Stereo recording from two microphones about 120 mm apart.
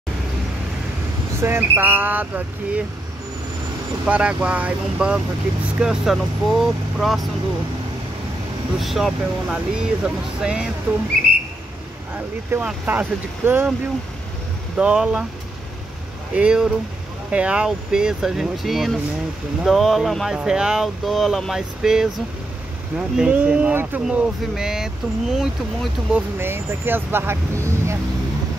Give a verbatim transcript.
Sentado aqui no Paraguai, num banco aqui, descansando um pouco, próximo do, do Shopping Mona Lisa, no centro. Ali tem uma taxa de câmbio, dólar, euro, real, peso argentino, dólar mais real, dólar mais peso. Não tem muito semáforo. movimento, muito, muito movimento. Aqui as barraquinhas,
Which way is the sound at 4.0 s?
10° right (ahead or behind).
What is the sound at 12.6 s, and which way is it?
Speech, 15° right (ahead or behind).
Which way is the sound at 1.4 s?
20° right (ahead or behind).